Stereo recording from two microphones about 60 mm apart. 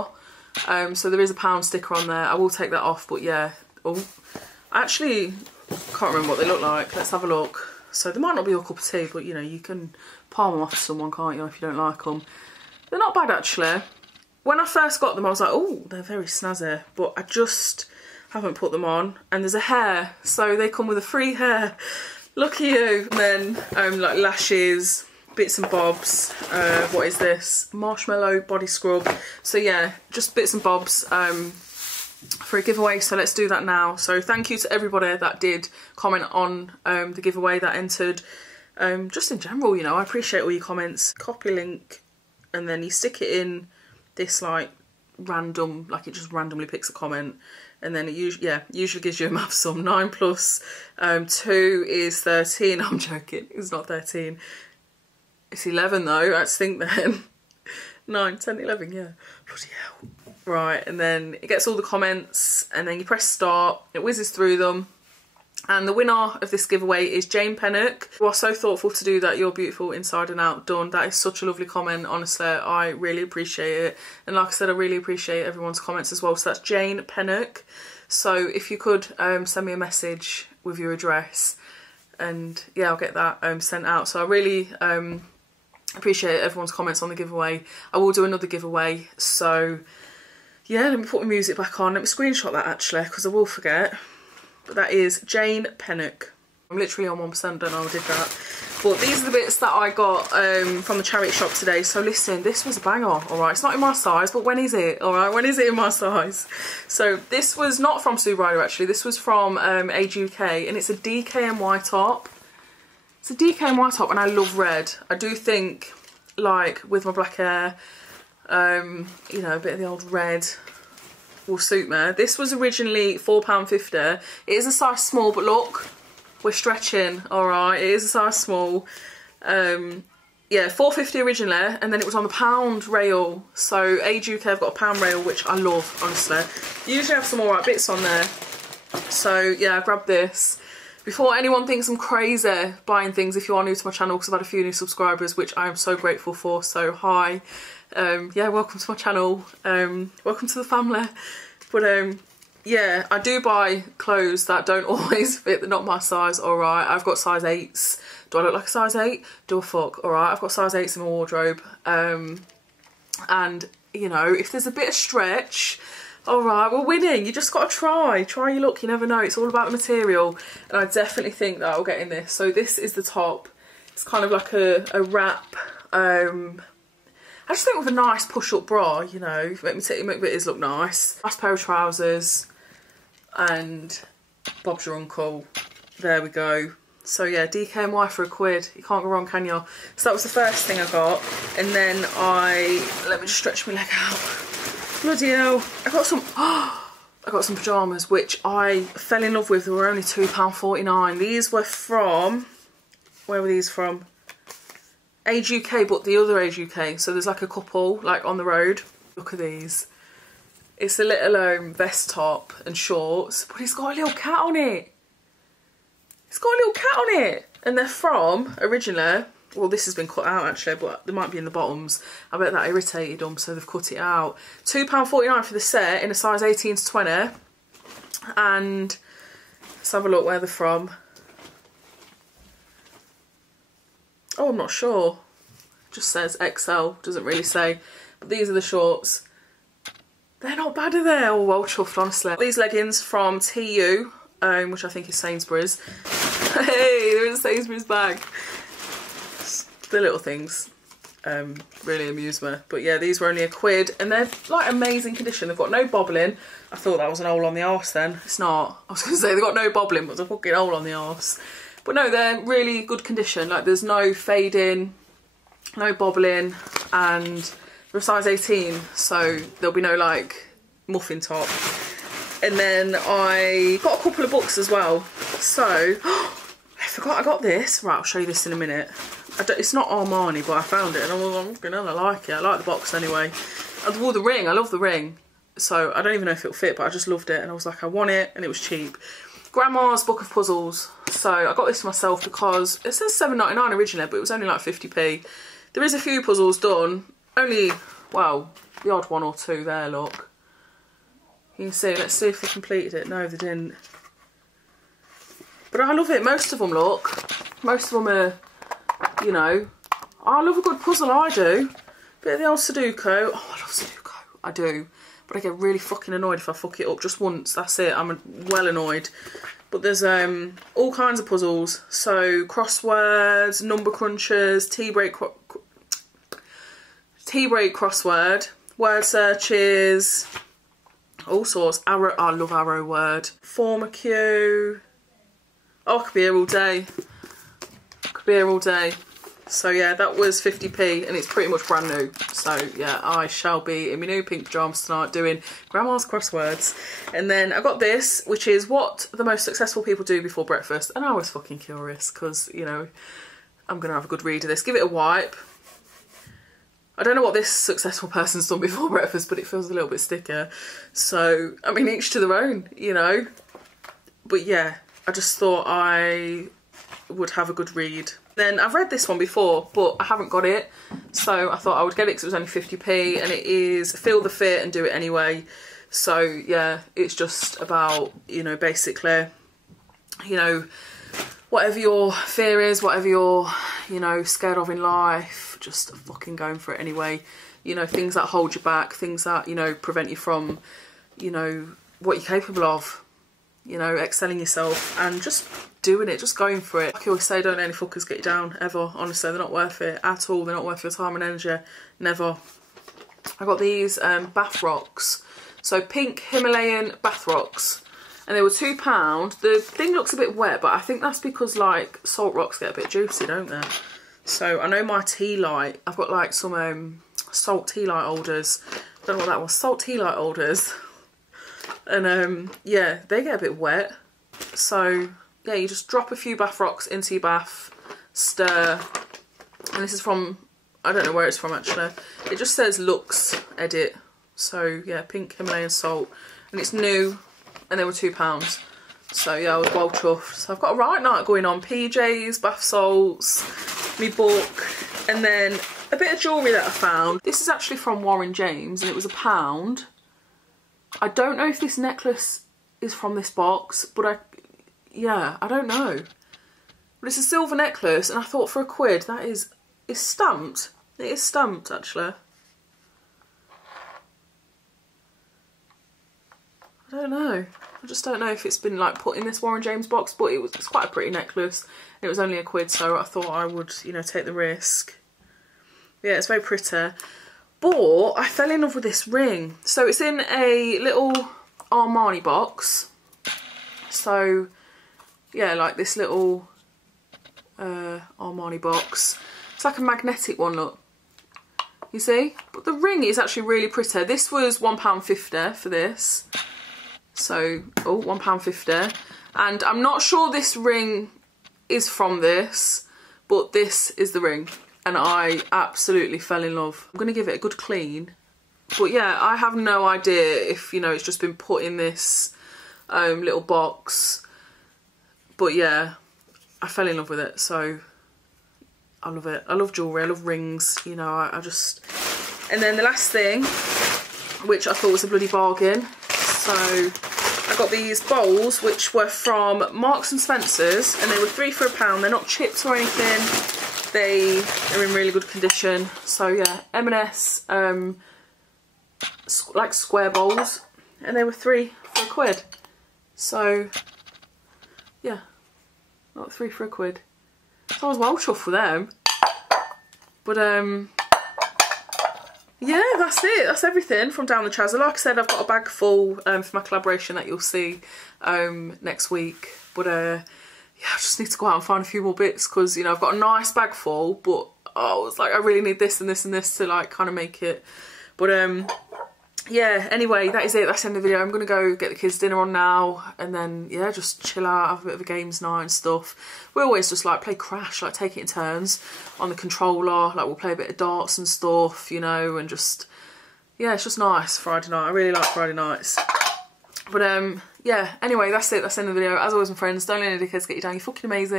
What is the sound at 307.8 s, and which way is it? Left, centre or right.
Speech, centre.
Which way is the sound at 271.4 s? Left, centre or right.
Centre.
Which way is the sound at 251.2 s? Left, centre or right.
Centre.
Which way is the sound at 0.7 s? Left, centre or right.
Centre.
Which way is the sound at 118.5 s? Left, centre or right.
Centre.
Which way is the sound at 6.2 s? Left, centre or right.
Left.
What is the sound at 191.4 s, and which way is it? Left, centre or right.
Speech, centre.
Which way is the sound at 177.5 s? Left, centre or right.
Centre.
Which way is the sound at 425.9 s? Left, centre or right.
Centre.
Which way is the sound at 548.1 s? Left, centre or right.
Centre.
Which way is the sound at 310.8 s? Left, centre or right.
Centre.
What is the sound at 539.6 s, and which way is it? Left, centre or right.
Speech, centre.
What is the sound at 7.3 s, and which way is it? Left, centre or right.
Speech, centre.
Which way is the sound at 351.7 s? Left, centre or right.
Centre.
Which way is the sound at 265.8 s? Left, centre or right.
Centre.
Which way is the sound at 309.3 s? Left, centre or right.
Centre.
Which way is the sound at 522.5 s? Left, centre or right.
Centre.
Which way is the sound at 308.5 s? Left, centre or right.
Centre.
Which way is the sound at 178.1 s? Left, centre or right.
Centre.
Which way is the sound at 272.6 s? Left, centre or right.
Centre.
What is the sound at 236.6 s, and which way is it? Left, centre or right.
Speech, centre.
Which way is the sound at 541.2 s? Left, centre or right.
Centre.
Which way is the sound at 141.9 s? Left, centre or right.
Centre.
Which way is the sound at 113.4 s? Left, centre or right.
Centre.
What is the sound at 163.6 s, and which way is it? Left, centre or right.
Speech, centre.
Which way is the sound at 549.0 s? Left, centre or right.
Centre.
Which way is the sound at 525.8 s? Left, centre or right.
Centre.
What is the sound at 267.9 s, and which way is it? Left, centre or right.
Speech, centre.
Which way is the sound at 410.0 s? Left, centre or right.
Centre.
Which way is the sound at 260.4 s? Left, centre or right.
Centre.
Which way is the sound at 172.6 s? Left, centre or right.
Right.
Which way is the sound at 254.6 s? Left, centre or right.
Centre.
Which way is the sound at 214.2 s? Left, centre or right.
Right.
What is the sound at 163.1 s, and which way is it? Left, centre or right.
Typing, centre.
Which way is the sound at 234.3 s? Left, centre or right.
Centre.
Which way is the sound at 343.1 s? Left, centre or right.
Centre.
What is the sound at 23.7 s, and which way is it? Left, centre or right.
Speech, centre.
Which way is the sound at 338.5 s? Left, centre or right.
Centre.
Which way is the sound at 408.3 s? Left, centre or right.
Right.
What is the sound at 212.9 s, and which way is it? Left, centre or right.
Speech, centre.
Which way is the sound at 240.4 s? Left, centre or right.
Centre.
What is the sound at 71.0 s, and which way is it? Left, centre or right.
Speech, centre.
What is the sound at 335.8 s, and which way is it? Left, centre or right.
Speech, centre.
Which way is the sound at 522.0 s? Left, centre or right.
Centre.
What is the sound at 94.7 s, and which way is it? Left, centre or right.
Speech, centre.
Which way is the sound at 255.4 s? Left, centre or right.
Centre.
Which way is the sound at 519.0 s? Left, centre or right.
Centre.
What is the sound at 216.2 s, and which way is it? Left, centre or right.
Speech, centre.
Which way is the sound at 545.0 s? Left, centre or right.
Centre.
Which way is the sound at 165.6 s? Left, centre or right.
Centre.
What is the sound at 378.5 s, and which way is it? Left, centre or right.
Speech, centre.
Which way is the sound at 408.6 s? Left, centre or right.
Centre.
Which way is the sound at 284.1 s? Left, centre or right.
Centre.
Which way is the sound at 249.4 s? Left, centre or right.
Centre.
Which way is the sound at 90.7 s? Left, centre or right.
Centre.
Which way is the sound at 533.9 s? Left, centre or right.
Centre.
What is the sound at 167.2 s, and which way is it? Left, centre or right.
Speech, centre.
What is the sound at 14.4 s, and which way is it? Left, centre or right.
Speech, centre.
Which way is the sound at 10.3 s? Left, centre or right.
Centre.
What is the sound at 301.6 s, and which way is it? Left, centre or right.
Speech, centre.